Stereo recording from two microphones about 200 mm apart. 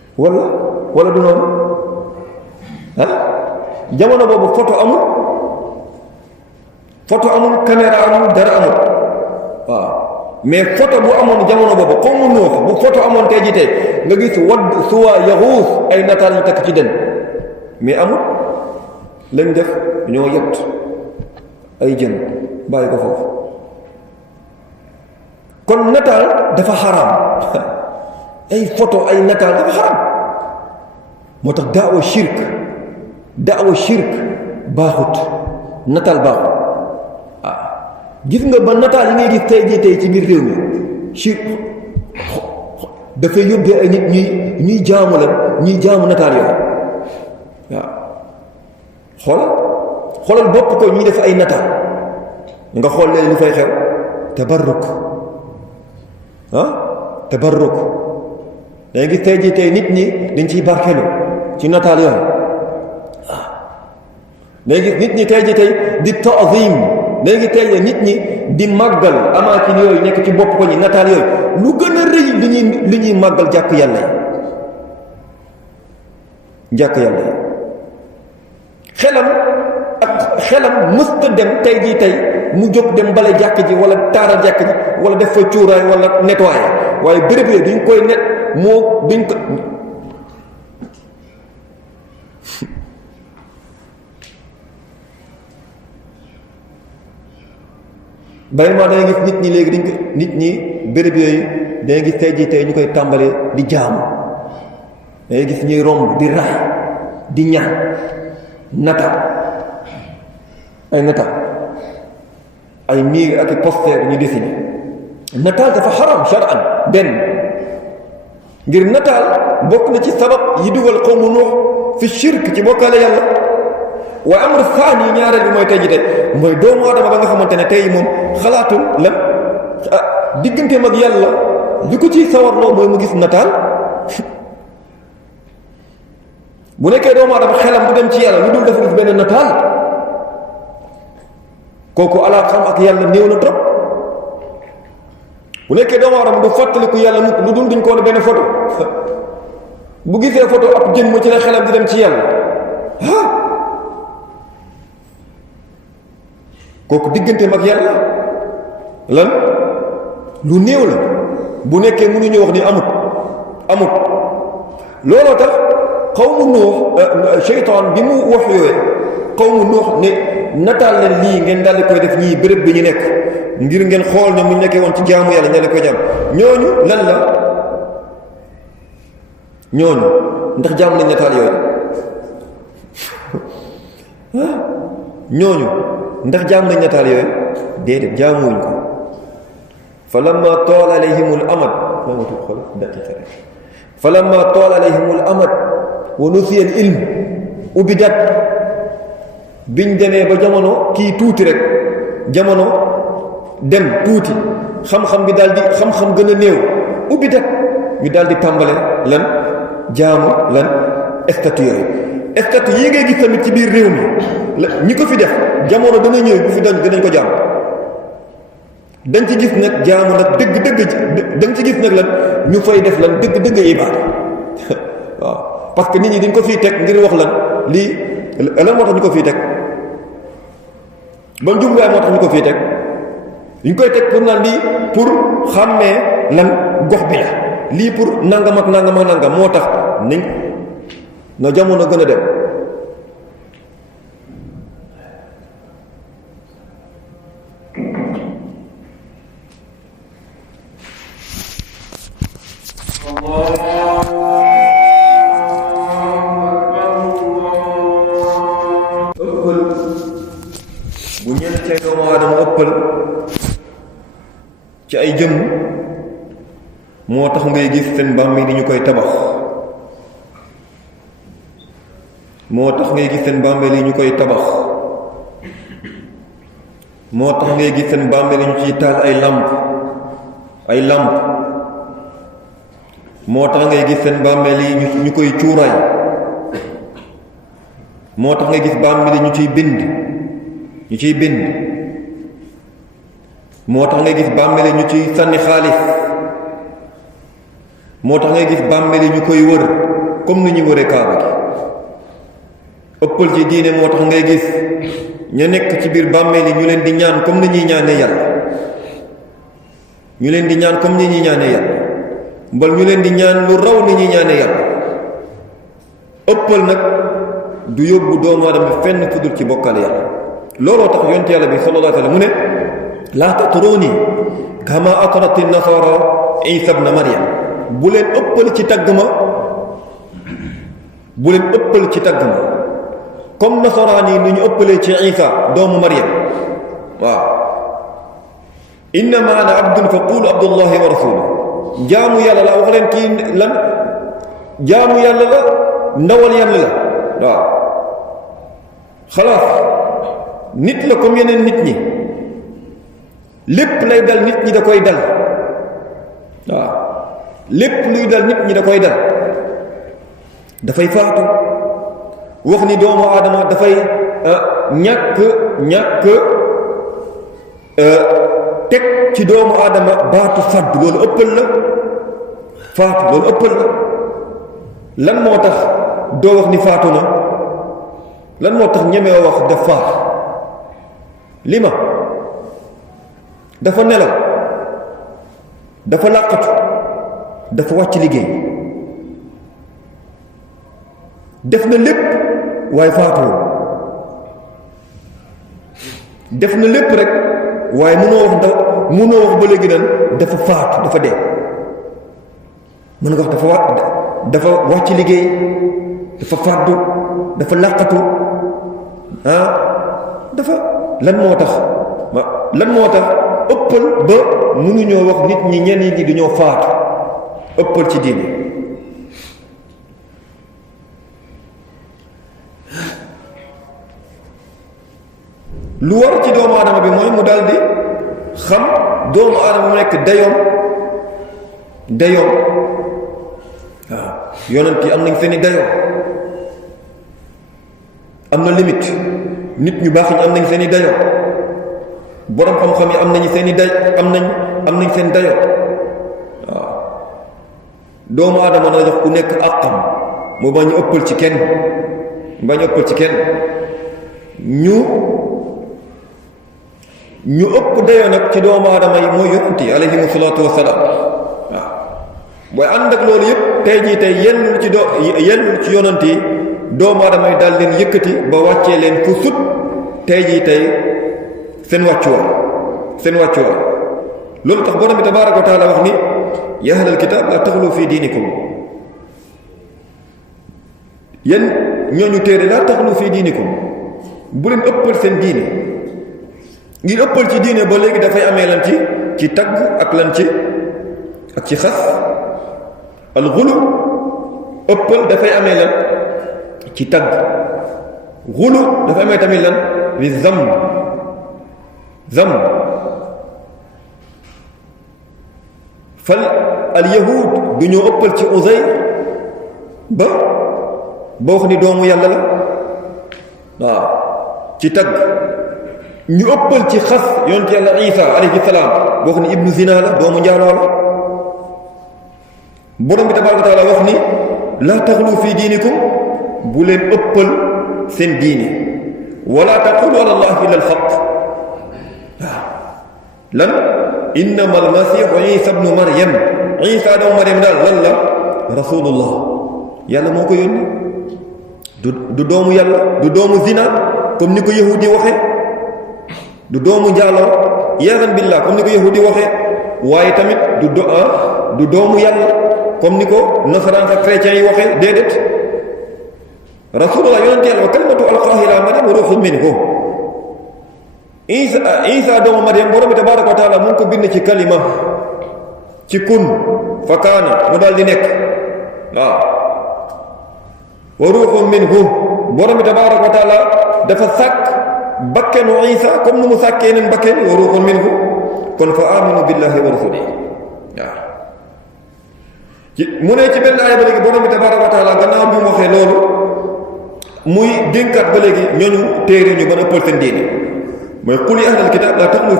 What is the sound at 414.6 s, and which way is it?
A man's voice, 40° right (ahead or behind).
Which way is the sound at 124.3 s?
30° right (ahead or behind).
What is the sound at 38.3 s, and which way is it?
A man's voice, 35° right (ahead or behind).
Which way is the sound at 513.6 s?
45° right (ahead or behind).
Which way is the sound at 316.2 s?
45° right (ahead or behind).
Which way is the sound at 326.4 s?
40° right (ahead or behind).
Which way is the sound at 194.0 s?
35° right (ahead or behind).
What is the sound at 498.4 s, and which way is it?
A man's voice, 45° right (ahead or behind).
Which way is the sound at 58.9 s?
35° right (ahead or behind).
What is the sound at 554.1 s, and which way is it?
A man's voice, 40° right (ahead or behind).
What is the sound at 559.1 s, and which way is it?
A man's voice, 40° right (ahead or behind).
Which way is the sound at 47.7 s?
35° right (ahead or behind).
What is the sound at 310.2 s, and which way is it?
A man's voice, 45° right (ahead or behind).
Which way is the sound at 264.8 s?
45° right (ahead or behind).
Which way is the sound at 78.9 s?
35° right (ahead or behind).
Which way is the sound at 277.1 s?
45° right (ahead or behind).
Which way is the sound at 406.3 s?
45° right (ahead or behind).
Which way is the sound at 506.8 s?
40° right (ahead or behind).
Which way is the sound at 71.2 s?
35° right (ahead or behind).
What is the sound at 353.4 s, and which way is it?
A man's voice, 40° right (ahead or behind).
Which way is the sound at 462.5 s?
40° right (ahead or behind).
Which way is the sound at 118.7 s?
35° right (ahead or behind).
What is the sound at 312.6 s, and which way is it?
A man's voice, 40° right (ahead or behind).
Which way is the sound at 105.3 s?
35° right (ahead or behind).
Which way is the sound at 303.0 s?
45° right (ahead or behind).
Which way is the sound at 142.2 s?
35° right (ahead or behind).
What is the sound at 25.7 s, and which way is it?
A man's voice, 35° right (ahead or behind).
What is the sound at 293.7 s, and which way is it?
A man's voice, 45° right (ahead or behind).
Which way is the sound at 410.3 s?
40° right (ahead or behind).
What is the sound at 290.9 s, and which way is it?
A man's voice, 45° right (ahead or behind).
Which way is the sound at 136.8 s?
30° right (ahead or behind).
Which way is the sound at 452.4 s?
40° right (ahead or behind).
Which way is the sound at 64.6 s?
30° right (ahead or behind).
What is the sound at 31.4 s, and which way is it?
A man's voice, 35° right (ahead or behind).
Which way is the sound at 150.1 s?
30° right (ahead or behind).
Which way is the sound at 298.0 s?
45° right (ahead or behind).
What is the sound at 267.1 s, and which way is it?
A man's voice, 45° right (ahead or behind).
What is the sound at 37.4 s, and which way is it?
Burping, 30° right (ahead or behind).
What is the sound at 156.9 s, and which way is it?
A man's voice, 35° right (ahead or behind).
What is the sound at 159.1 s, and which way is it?
A man's voice, 35° right (ahead or behind).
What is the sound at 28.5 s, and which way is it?
A man's voice, 30° right (ahead or behind).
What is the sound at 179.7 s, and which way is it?
A man's voice, 35° right (ahead or behind).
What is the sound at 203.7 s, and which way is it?
A man's voice, 40° right (ahead or behind).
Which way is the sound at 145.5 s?
35° right (ahead or behind).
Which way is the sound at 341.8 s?
40° right (ahead or behind).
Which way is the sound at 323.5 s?
40° right (ahead or behind).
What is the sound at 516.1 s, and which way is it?
A man's voice, 40° right (ahead or behind).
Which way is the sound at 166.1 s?
35° right (ahead or behind).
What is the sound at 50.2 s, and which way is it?
A man's voice, 35° right (ahead or behind).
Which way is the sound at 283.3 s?
45° right (ahead or behind).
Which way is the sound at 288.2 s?
45° right (ahead or behind).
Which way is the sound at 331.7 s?
40° right (ahead or behind).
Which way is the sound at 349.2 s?
45° right (ahead or behind).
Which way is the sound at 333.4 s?
40° right (ahead or behind).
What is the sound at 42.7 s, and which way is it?
A man's voice, 35° right (ahead or behind).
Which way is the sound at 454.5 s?
45° right (ahead or behind).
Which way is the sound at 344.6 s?
40° right (ahead or behind).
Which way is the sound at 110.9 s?
25° right (ahead or behind).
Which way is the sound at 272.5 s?
45° right (ahead or behind).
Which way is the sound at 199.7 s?
35° right (ahead or behind).